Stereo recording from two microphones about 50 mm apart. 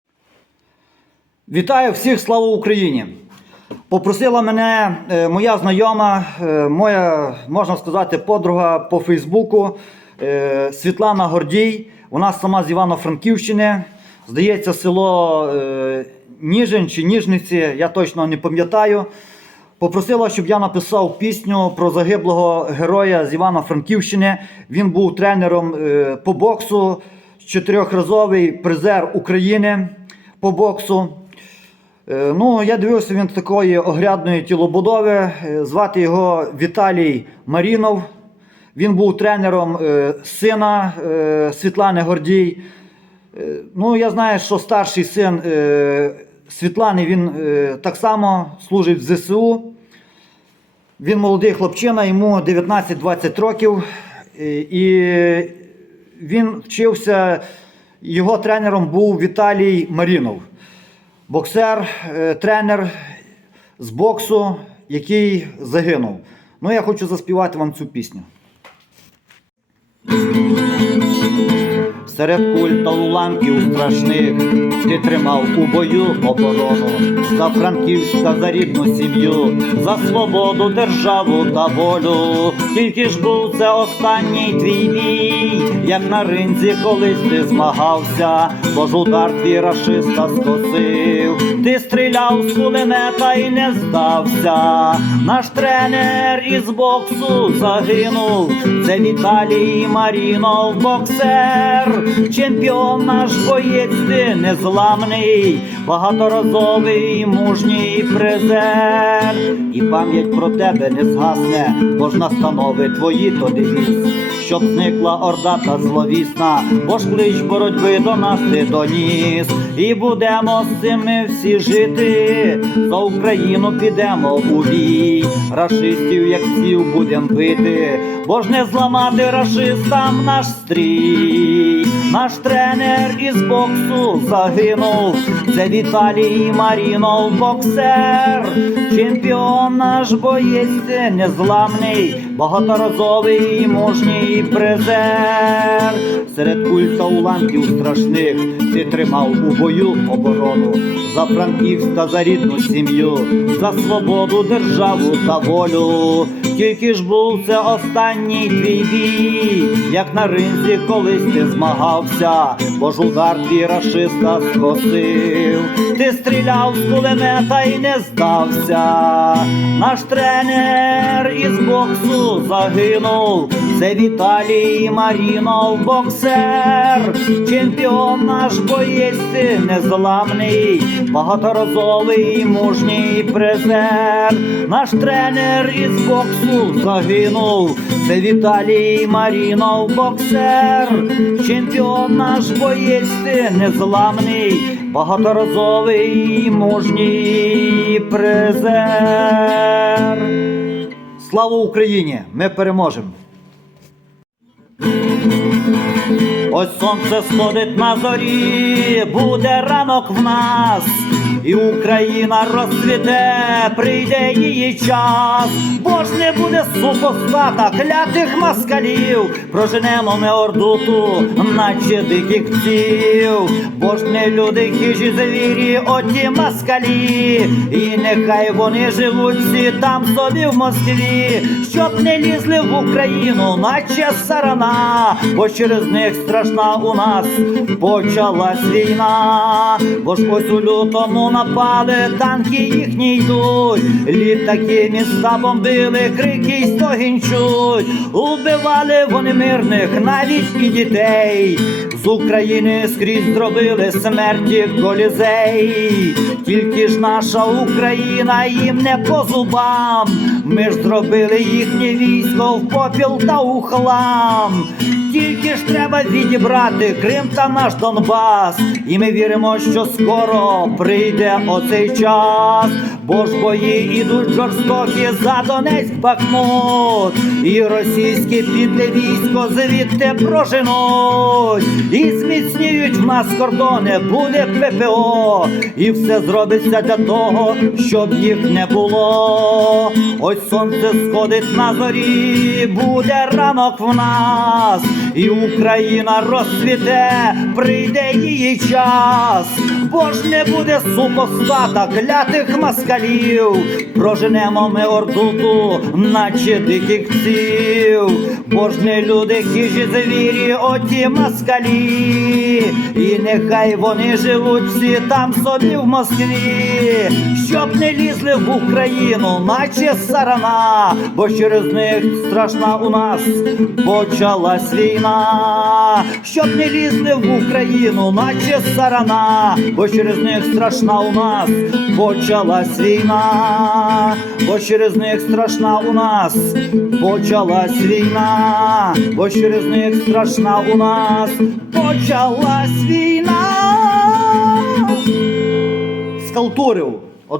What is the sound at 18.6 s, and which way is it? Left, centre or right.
Speech, right.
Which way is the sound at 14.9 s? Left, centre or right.
Right.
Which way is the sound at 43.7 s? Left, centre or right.
Right.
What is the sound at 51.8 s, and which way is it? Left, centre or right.
Speech, right.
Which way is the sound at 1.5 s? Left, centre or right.
Right.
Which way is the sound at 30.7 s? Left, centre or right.
Left.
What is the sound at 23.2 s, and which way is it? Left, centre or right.
Speech, left.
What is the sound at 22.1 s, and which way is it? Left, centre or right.
A man's voice, right.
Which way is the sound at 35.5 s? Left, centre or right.
Right.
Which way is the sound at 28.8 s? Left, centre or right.
Left.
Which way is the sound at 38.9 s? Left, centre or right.
Left.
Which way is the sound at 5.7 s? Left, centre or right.
Centre.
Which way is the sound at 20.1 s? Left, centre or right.
Right.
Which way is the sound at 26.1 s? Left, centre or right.
Left.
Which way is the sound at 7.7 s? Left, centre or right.
Left.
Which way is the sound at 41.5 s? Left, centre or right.
Left.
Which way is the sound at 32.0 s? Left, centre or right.
Right.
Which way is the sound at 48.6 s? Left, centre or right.
Left.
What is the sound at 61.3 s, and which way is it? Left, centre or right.
Speech, left.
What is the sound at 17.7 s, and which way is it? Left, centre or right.
Speech, left.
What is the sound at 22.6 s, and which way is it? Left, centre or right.
Speech, left.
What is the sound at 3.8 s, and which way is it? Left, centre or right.
Speech, right.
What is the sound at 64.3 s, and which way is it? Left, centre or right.
A man's voice, centre.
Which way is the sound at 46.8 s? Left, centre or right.
Left.